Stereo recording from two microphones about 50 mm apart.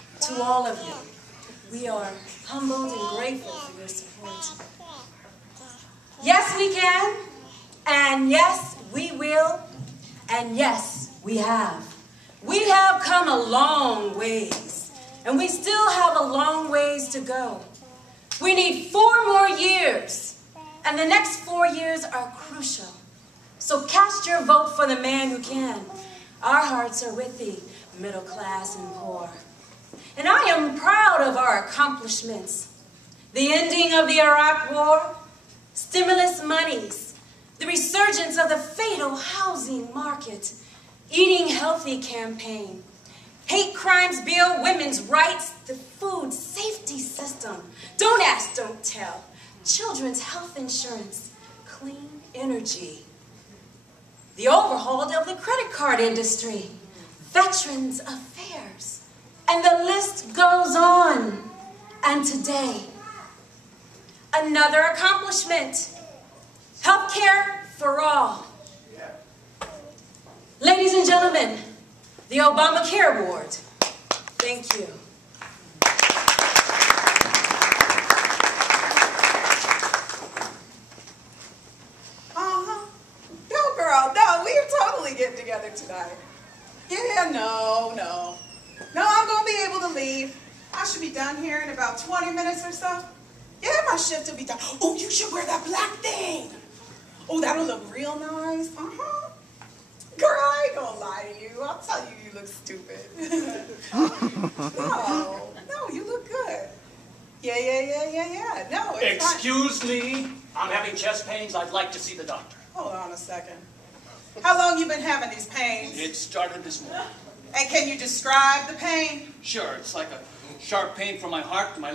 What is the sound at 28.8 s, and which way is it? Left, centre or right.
A woman's voice, centre.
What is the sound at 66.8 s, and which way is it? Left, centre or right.
Music, centre.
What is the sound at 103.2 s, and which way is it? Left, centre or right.
Chuckle, centre.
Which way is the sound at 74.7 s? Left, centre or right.
Centre.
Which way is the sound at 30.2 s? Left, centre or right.
Centre.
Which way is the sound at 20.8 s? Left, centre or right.
Centre.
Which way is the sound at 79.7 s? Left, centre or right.
Left.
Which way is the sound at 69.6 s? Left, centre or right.
Left.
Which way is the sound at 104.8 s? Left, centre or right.
Centre.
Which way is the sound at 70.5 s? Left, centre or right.
Centre.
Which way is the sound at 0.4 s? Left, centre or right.
Centre.